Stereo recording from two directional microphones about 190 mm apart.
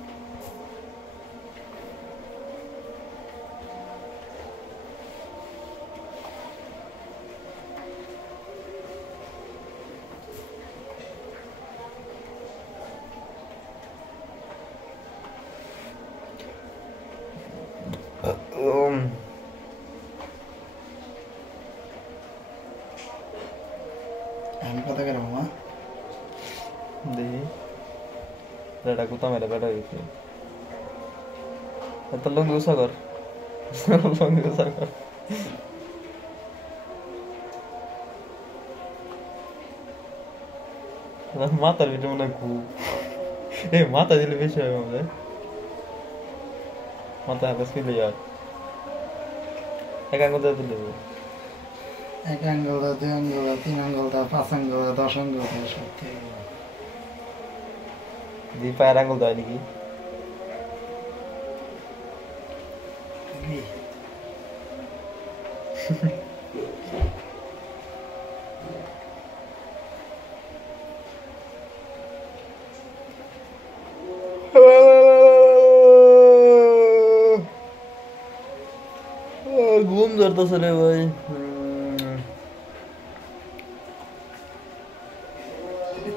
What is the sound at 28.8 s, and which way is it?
Speech, 15° right (ahead or behind).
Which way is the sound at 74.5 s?
15° right (ahead or behind).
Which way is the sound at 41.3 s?
15° right (ahead or behind).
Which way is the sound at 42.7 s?
20° right (ahead or behind).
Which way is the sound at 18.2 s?
5° right (ahead or behind).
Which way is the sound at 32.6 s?
15° right (ahead or behind).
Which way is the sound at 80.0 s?
10° right (ahead or behind).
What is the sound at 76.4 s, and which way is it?
Howl, 20° right (ahead or behind).